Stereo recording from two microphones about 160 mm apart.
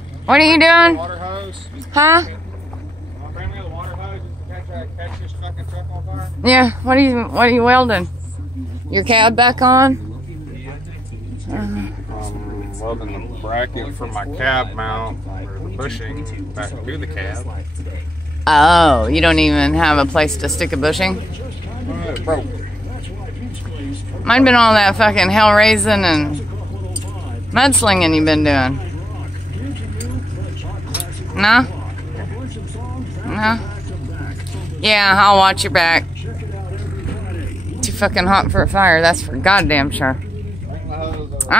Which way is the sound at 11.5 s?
15° right (ahead or behind).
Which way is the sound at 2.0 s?
20° right (ahead or behind).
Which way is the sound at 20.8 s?
Centre (ahead or behind).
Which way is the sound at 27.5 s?
5° left (ahead or behind).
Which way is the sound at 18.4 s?
Centre (ahead or behind).